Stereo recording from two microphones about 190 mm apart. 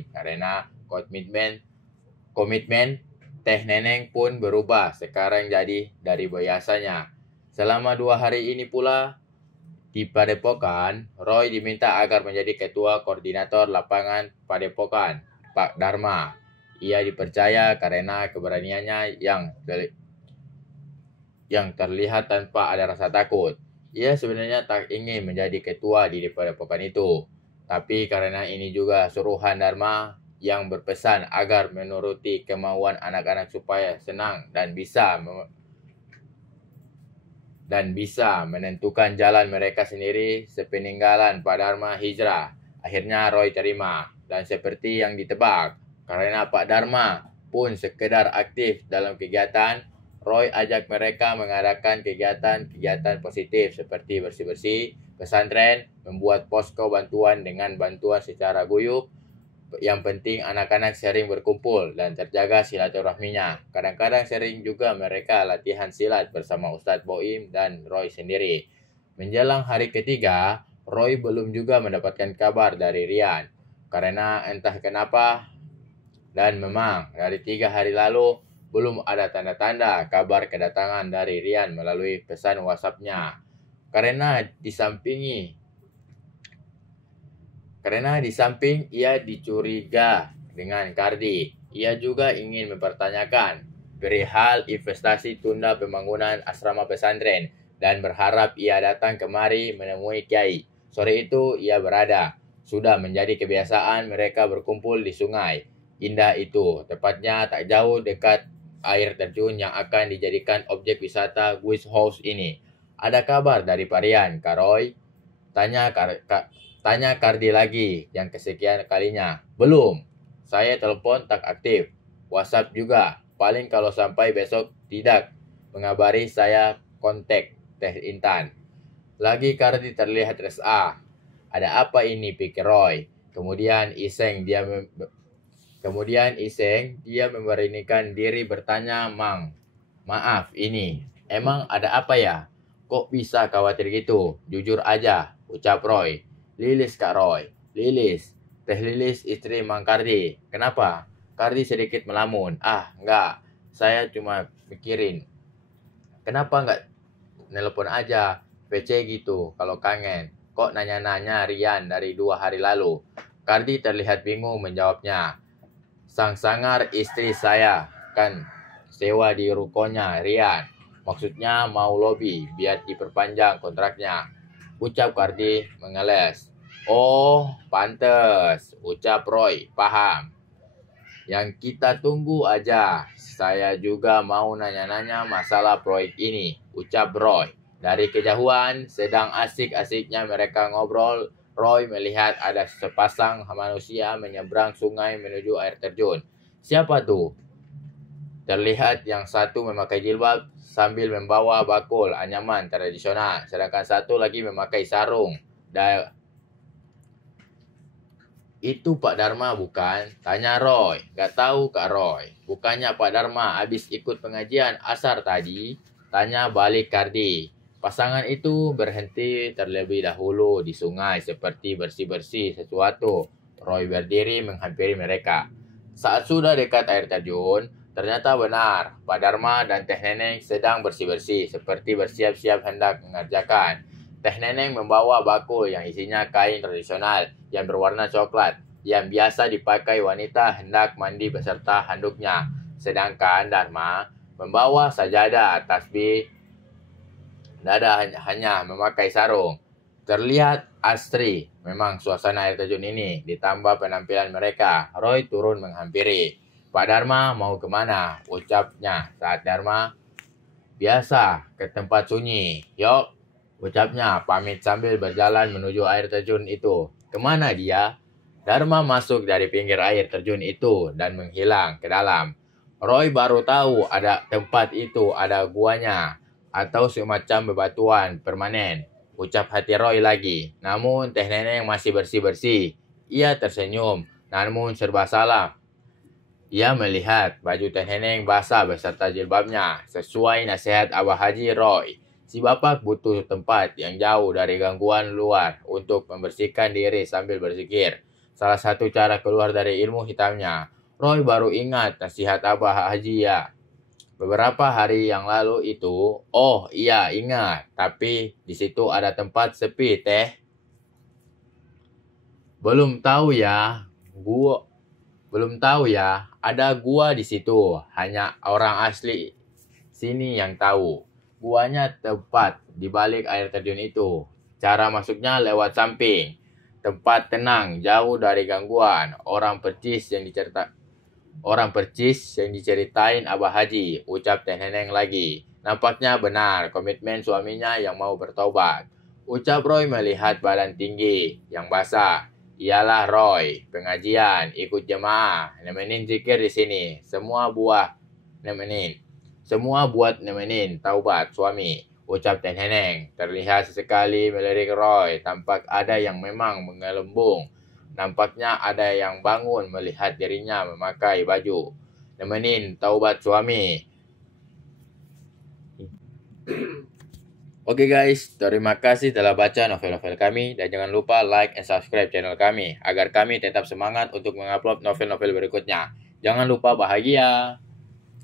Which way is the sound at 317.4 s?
10° left (ahead or behind).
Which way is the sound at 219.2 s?
5° right (ahead or behind).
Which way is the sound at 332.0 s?
15° left (ahead or behind).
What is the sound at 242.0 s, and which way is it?
Speech, 10° left (ahead or behind).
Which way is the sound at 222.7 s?
5° left (ahead or behind).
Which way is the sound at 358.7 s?
20° left (ahead or behind).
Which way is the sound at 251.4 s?
15° left (ahead or behind).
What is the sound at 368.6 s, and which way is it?
Speech, centre (ahead or behind).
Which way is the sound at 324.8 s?
Centre (ahead or behind).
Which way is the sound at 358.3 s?
5° right (ahead or behind).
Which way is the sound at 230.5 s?
15° left (ahead or behind).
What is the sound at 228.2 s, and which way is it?
Speech, 15° left (ahead or behind).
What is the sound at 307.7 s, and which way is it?
Speech, 20° left (ahead or behind).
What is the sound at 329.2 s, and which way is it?
Speech, 10° right (ahead or behind).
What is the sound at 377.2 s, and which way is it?
Speech, 30° left (ahead or behind).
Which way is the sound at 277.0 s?
20° left (ahead or behind).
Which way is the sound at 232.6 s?
15° left (ahead or behind).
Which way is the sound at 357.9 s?
10° left (ahead or behind).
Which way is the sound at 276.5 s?
5° left (ahead or behind).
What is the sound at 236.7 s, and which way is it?
Speech, 15° left (ahead or behind).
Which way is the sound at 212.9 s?
10° right (ahead or behind).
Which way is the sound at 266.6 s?
15° left (ahead or behind).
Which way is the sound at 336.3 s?
20° left (ahead or behind).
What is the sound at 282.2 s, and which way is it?
Speech, centre (ahead or behind).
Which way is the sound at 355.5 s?
10° left (ahead or behind).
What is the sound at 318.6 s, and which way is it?
Speech, 25° left (ahead or behind).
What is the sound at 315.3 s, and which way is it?
Speech, 5° left (ahead or behind).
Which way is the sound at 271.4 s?
20° left (ahead or behind).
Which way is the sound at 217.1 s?
20° left (ahead or behind).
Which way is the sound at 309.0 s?
15° right (ahead or behind).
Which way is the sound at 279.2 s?
20° left (ahead or behind).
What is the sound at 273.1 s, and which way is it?
Speech, 20° left (ahead or behind).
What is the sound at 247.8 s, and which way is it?
Speech, 10° left (ahead or behind).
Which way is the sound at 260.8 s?
10° left (ahead or behind).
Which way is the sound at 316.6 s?
20° left (ahead or behind).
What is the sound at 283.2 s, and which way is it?
Speech, 15° left (ahead or behind).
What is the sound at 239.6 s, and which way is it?
Speech, 10° left (ahead or behind).